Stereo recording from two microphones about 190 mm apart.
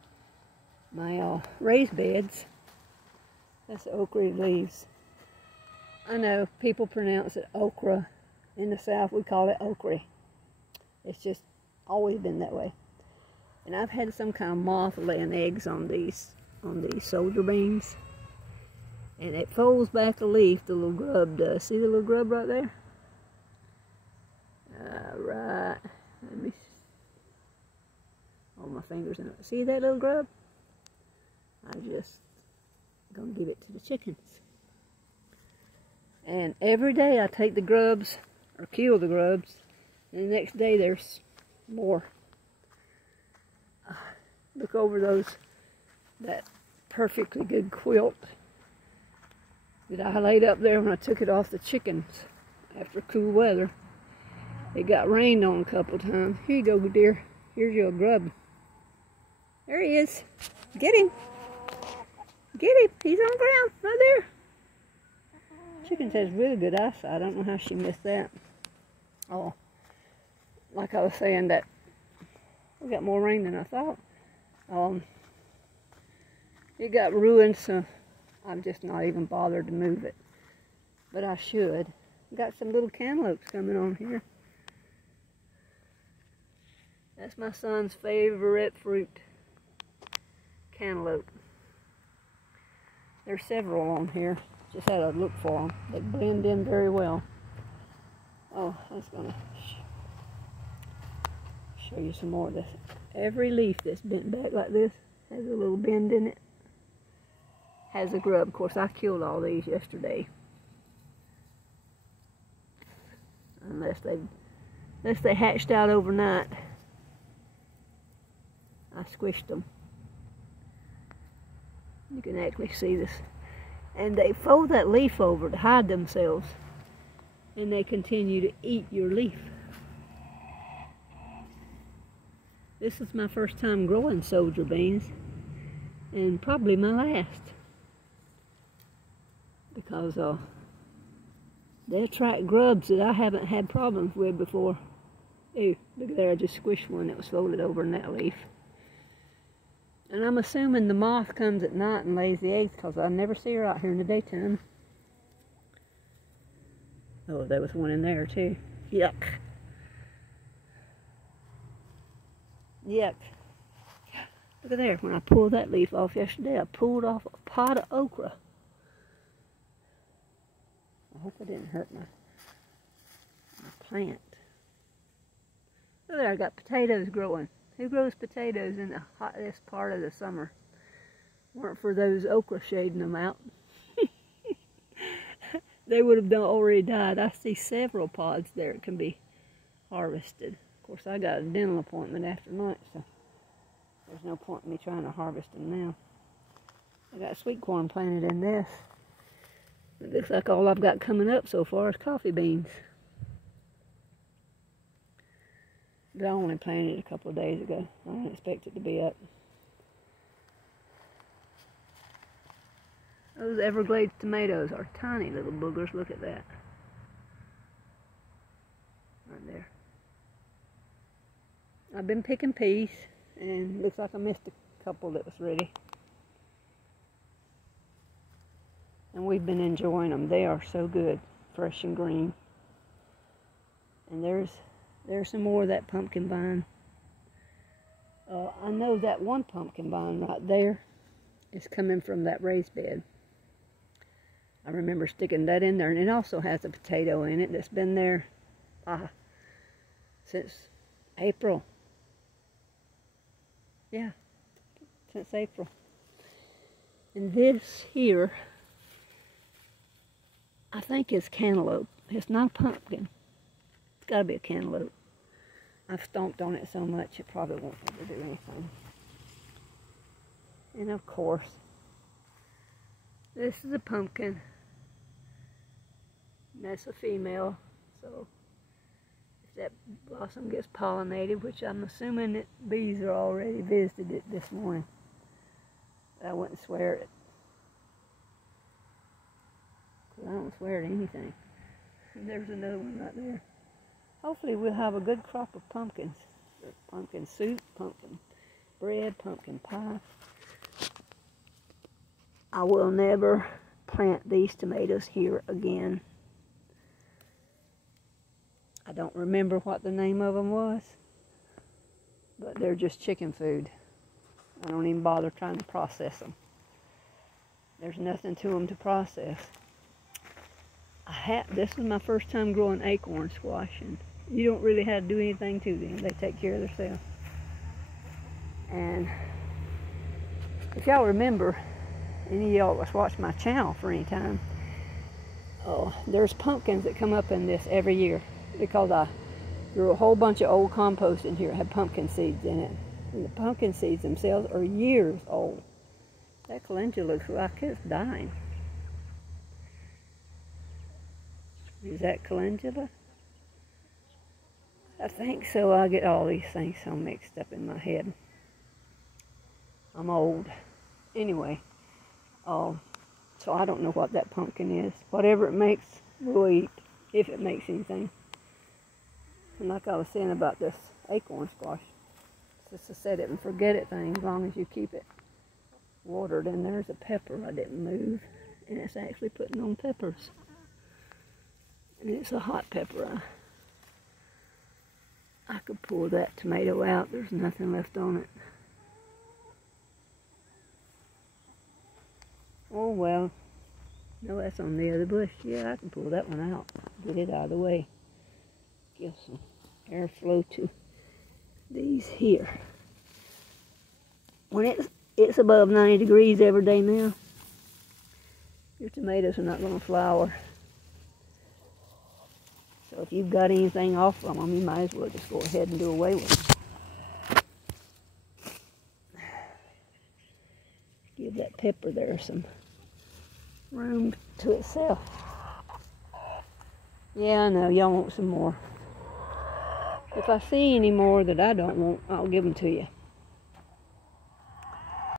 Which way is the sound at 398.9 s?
30° left (ahead or behind).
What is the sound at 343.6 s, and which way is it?
Speech, 15° right (ahead or behind).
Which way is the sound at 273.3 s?
10° right (ahead or behind).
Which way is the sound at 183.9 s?
35° right (ahead or behind).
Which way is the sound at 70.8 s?
20° right (ahead or behind).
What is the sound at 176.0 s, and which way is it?
Speech, 25° right (ahead or behind).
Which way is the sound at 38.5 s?
30° right (ahead or behind).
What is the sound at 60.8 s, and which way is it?
Speech, 10° right (ahead or behind).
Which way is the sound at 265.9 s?
25° right (ahead or behind).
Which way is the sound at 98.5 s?
30° right (ahead or behind).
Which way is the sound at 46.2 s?
25° right (ahead or behind).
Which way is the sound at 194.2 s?
20° right (ahead or behind).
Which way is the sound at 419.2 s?
15° left (ahead or behind).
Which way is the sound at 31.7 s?
15° right (ahead or behind).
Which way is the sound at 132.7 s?
25° right (ahead or behind).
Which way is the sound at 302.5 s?
15° left (ahead or behind).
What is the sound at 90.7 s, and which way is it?
Speech, 10° right (ahead or behind).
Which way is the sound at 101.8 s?
30° right (ahead or behind).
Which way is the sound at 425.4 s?
5° right (ahead or behind).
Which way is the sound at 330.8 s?
10° right (ahead or behind).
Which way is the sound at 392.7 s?
10° right (ahead or behind).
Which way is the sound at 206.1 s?
25° right (ahead or behind).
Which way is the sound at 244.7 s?
20° right (ahead or behind).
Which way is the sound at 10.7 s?
20° right (ahead or behind).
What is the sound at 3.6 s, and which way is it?
Speech, 20° right (ahead or behind).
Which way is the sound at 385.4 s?
20° right (ahead or behind).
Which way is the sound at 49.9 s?
25° right (ahead or behind).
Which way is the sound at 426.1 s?
30° right (ahead or behind).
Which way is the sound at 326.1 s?
5° right (ahead or behind).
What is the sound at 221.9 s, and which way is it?
Speech, 15° right (ahead or behind).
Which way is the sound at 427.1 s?
20° left (ahead or behind).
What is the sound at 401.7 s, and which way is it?
Speech, 15° left (ahead or behind).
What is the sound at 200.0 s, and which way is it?
Speech, 20° right (ahead or behind).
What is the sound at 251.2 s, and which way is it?
Speech, 25° right (ahead or behind).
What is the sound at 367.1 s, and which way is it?
Speech, centre (ahead or behind).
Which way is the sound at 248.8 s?
10° right (ahead or behind).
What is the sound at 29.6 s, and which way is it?
Speech, 10° right (ahead or behind).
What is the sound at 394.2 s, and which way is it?
Speech, 20° right (ahead or behind).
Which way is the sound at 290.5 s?
15° right (ahead or behind).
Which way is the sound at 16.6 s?
20° right (ahead or behind).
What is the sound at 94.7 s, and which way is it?
Speech, 30° right (ahead or behind).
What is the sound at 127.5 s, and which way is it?
Speech, 30° right (ahead or behind).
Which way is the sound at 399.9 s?
40° left (ahead or behind).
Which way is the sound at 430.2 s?
25° left (ahead or behind).